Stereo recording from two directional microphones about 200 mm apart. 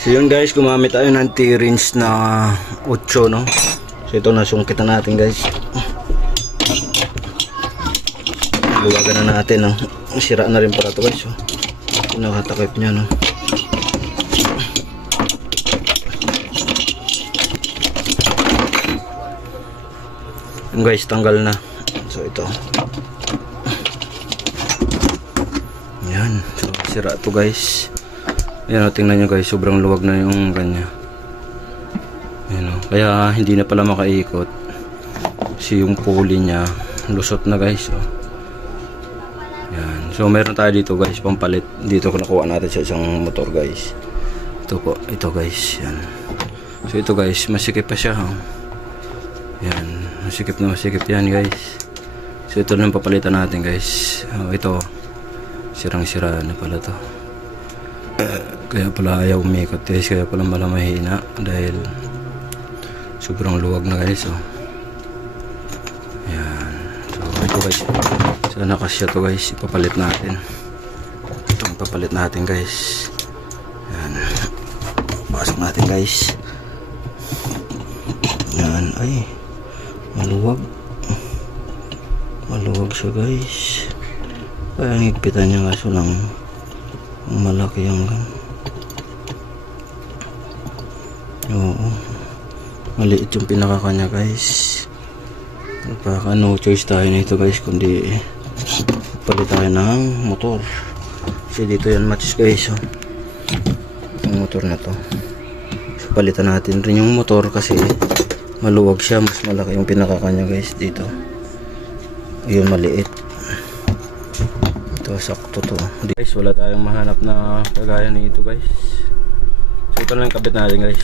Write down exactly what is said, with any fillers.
So yun guys, gumamit tayo ng T-Rinse na eight, no? So ito, nasungkitan natin guys. Luwagan na natin, no? Sira na rin para ito guys, oh. Nakatakip niya, no? Yun guys, tanggal na. So ito. Yan. So sira ito guys. Ayan o, tingnan nyo guys, sobrang luwag na yung kanya. Ayan o, kaya hindi na pala makaikot. Kasi yung pulley niya, lusot na guys o. Ayan, so meron tayo dito guys, pampalit. Dito ko nakuha natin sa isang motor guys. Ito po, ito guys, yan. So ito guys, masikip pa siya o. Ayan, masikip na masikip yan guys. So ito lang papalitan natin guys. O, ito, sirang sira na pala to. Kaya pala ayaw umikot guys, kaya pala mala mahina dahil sobrang luwag na guys oh. Ayan. So ito guys, sana kasya to guys, ipapalit natin. Itong papalit natin guys. Ayan. Pasok natin guys. Ayan. Ay, maluwag. Maluwag siya guys. Kaya higpitan niya kaso lang malaki yung oo, maliit yung pinakakanya guys. Baka no choice tayo nito guys kundi palit tayo ng motor kasi dito yan matches guys oh. Yung motor na to, so, palitan natin rin yung motor kasi maluwag siya, mas malaki yung pinakakanya guys dito. Ayun, maliit. Ito sakto to guys, wala tayong mahanap na kagaya nito guys. So ito lang kabit natin guys.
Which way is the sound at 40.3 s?
Centre (ahead or behind).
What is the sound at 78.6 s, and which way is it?
Speech, 35° left (ahead or behind).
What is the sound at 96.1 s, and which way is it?
Speech, 15° left (ahead or behind).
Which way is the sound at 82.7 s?
30° left (ahead or behind).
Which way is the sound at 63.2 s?
Centre (ahead or behind).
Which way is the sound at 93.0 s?
25° left (ahead or behind).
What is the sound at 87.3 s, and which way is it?
Speech, 35° left (ahead or behind).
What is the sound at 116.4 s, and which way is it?
Speech, 15° left (ahead or behind).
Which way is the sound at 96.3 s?
35° left (ahead or behind).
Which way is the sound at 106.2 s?
15° left (ahead or behind).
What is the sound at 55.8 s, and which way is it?
Speech, 5° right (ahead or behind).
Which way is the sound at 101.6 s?
10° left (ahead or behind).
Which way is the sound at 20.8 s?
25° left (ahead or behind).